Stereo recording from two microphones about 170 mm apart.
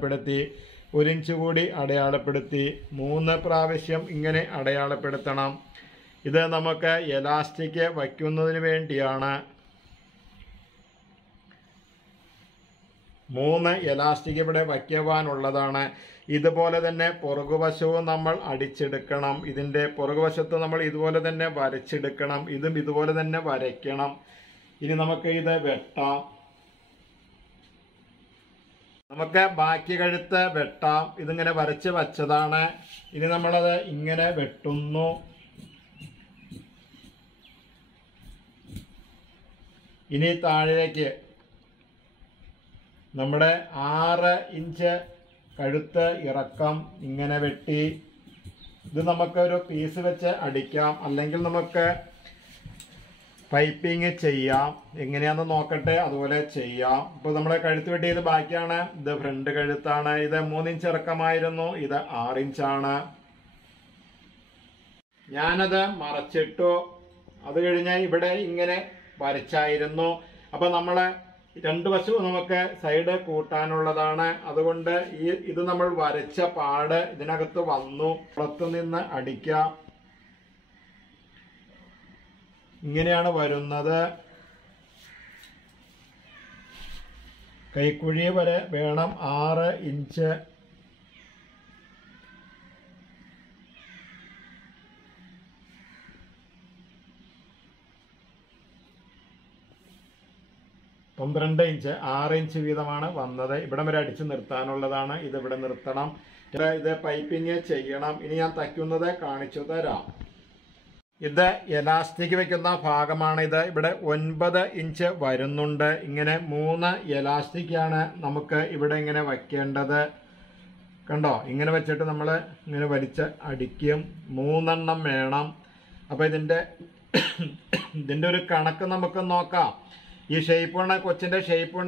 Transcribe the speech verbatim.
അടയാളപ്പെടുത്തി ഒരു ഇഞ്ച് കൂടി അടയാളപ്പെടുത്തി മൂന്ന് പ്രാവശ്യം ഇങ്ങനെ അടയാളപ്പെടുത്തണം. ഇത് നമുക്ക് എലാസ്റ്റിക് വയ്ക്കുന്നതിന് വേണ്ടിയാണ്. മൂന്ന് എലാസ്റ്റിക് ഇവിടെ വയ്ക്കുവാനുള്ളതാണ്. ഇതുപോലെ തന്നെ പുറകുവശവും നമ്മൾ അടിച്ചെടുക്കണം. ഇതിൻ്റെ പുറകുവശത്ത് നമ്മൾ ഇതുപോലെ തന്നെ വരച്ചെടുക്കണം. ഇതും ഇതുപോലെ തന്നെ വരയ്ക്കണം. ഇനി നമുക്ക് ഇത് വെട്ടാം. നമുക്ക് ബാക്കി കഴുത്ത് വെട്ടാം. ഇതിങ്ങനെ വരച്ച് വച്ചതാണ്. ഇനി നമ്മളത് ഇങ്ങനെ വെട്ടുന്നു. ഇനി താഴേക്ക് നമ്മുടെ ആറ് ഇഞ്ച് കഴുത്ത് ഇറക്കം ഇങ്ങനെ വെട്ടി. ഇത് നമുക്കൊരു പീസ് വെച്ച് അടിക്കാം, അല്ലെങ്കിൽ നമുക്ക് പൈപ്പിങ് ചെയ്യാം. എങ്ങനെയാണെന്ന് നോക്കട്ടെ, അതുപോലെ ചെയ്യാം. ഇപ്പോൾ നമ്മളെ കഴുത്ത് വെട്ടിയത് ബാക്കിയാണ്. ഇത് ഫ്രണ്ട് കഴുത്താണ്. ഇത് മൂന്നിഞ്ച് ഇറക്കമായിരുന്നു, ഇത് ആറിഞ്ചാണ്. ഞാനത് മറച്ചിട്ടു. അത് കഴിഞ്ഞ് ഇവിടെ ഇങ്ങനെ വരച്ചായിരുന്നു. അപ്പോൾ നമ്മൾ രണ്ട് വശവും നമുക്ക് സൈഡ് കൂട്ടാനുള്ളതാണ്. അതുകൊണ്ട് ഈ ഇത് നമ്മൾ വരച്ച പാട് ഇതിനകത്ത് വന്നു. പുറത്തു നിന്ന് അടിക്കാം. ഇങ്ങനെയാണ് വരുന്നത്. കൈക്കുഴി വരെ വേണം ആറ് ഇഞ്ച്. പന്ത്രണ്ട് ഇഞ്ച് ആറ് ഇഞ്ച് വീതമാണ് വന്നത്. ഇവിടം വരെ അടിച്ച് നിർത്താനുള്ളതാണ്. ഇത് ഇവിടെ നിർത്തണം. ഇത് പൈപ്പിങ് ചെയ്യണം. ഇനി ഞാൻ തയ്ക്കുന്നത് കാണിച്ചു തരാം. ഇത് എലാസ്റ്റിക് വെക്കുന്ന ഭാഗമാണ്. ഇത് ഇവിടെ ഒൻപത് ഇഞ്ച് വരുന്നുണ്ട്. ഇങ്ങനെ മൂന്ന് എലാസ്റ്റിക്കാണ് നമുക്ക് ഇവിടെ ഇങ്ങനെ വയ്ക്കേണ്ടത്. കണ്ടോ, ഇങ്ങനെ വെച്ചിട്ട് നമ്മൾ ഇങ്ങനെ വലിച്ച് അടിക്കും. മൂന്നെണ്ണം വേണം. അപ്പോൾ ഇതിൻ്റെ ഇതിൻ്റെ ഒരു കണക്ക് നമുക്ക് നോക്കാം. ഈ ഷേപ്പ് കൊച്ചിൻ്റെ ഷേപ്പ്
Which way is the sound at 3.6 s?
10° left (ahead or behind).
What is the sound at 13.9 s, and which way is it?
Speech, 35° left (ahead or behind).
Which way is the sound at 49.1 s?
20° left (ahead or behind).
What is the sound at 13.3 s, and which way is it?
Speech, 10° left (ahead or behind).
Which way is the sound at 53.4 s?
15° left (ahead or behind).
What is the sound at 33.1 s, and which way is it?
Speech, 40° left (ahead or behind).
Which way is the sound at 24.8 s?
30° left (ahead or behind).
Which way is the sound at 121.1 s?
15° left (ahead or behind).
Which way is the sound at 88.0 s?
35° left (ahead or behind).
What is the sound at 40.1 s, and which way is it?
Speech, 40° left (ahead or behind).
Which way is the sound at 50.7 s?
35° left (ahead or behind).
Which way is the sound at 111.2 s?
15° left (ahead or behind).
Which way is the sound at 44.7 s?
35° left (ahead or behind).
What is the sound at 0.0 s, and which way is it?
Speech, 35° left (ahead or behind).